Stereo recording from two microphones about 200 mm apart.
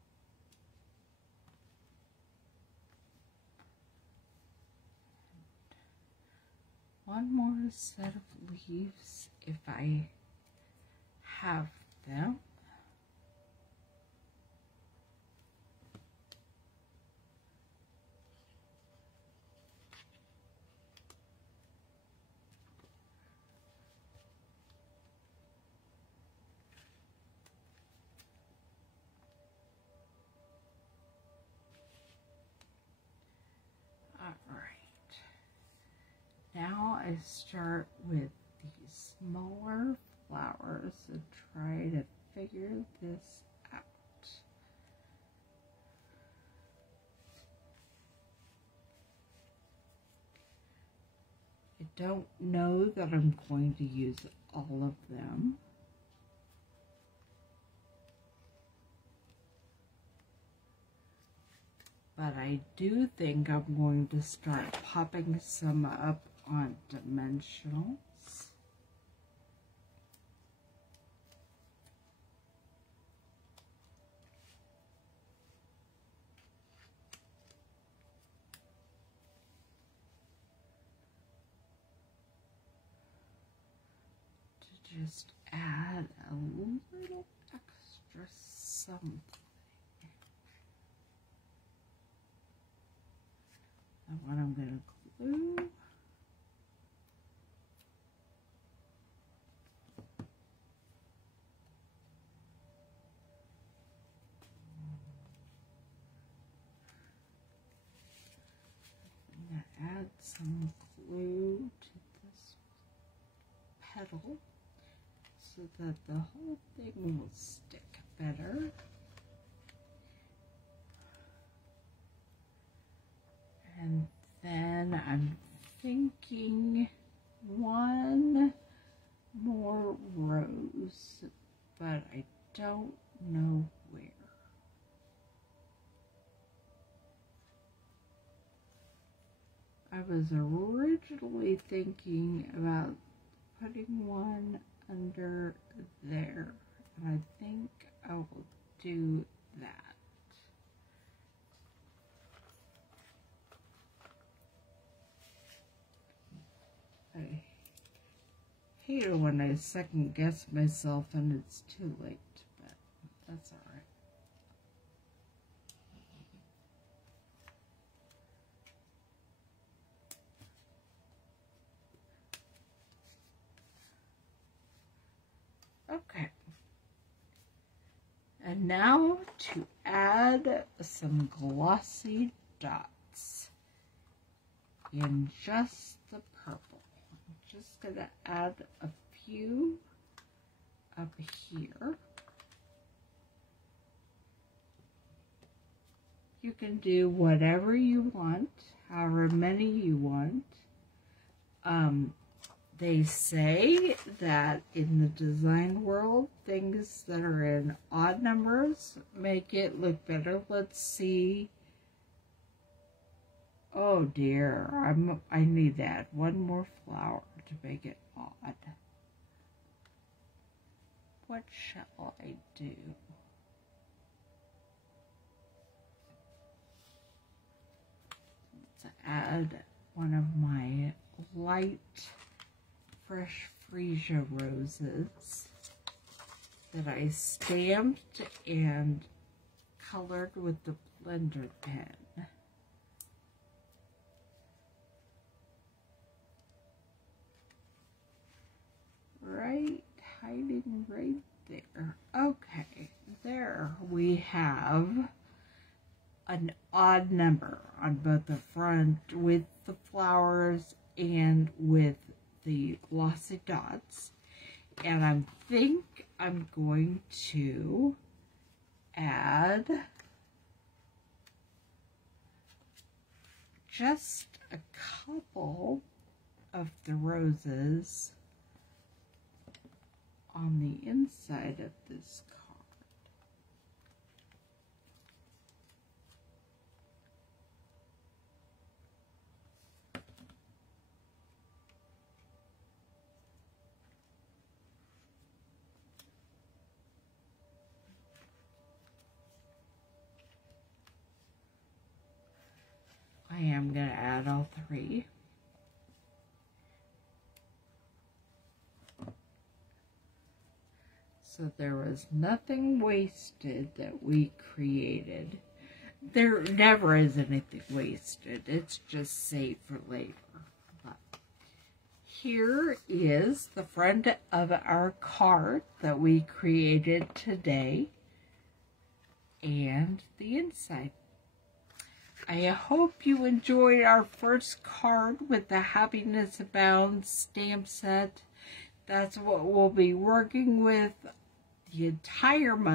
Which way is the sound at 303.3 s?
60° left (ahead or behind).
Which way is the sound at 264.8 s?
55° left (ahead or behind).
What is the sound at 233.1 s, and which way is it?
Speech, 50° left (ahead or behind).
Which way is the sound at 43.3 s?
50° left (ahead or behind).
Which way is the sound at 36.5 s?
60° left (ahead or behind).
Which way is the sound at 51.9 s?
50° left (ahead or behind).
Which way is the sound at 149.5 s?
55° left (ahead or behind).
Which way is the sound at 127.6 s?
45° left (ahead or behind).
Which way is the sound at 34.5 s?
45° left (ahead or behind).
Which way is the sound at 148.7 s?
50° left (ahead or behind).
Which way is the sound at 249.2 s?
50° left (ahead or behind).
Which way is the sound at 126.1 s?
60° left (ahead or behind).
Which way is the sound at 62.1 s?
60° left (ahead or behind).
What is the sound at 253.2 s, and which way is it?
Speech, 55° left (ahead or behind).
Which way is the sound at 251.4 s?
50° left (ahead or behind).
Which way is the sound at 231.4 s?
55° left (ahead or behind).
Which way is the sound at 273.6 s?
55° left (ahead or behind).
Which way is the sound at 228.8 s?
55° left (ahead or behind).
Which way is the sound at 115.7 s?
55° left (ahead or behind).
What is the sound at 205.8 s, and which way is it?
Speech, 50° left (ahead or behind).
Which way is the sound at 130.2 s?
45° left (ahead or behind).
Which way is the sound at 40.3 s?
50° left (ahead or behind).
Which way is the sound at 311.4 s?
55° left (ahead or behind).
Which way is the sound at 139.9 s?
55° left (ahead or behind).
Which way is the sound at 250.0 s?
50° left (ahead or behind).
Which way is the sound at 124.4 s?
55° left (ahead or behind).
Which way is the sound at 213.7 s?
45° left (ahead or behind).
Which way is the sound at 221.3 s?
55° left (ahead or behind).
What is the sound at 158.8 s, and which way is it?
Speech, 50° left (ahead or behind).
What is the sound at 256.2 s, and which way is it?
Speech, 55° left (ahead or behind).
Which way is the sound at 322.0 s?
55° left (ahead or behind).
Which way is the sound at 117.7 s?
55° left (ahead or behind).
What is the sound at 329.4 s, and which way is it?
Speech, 55° left (ahead or behind).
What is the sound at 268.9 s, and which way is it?
Speech, 50° left (ahead or behind).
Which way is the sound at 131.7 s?
50° left (ahead or behind).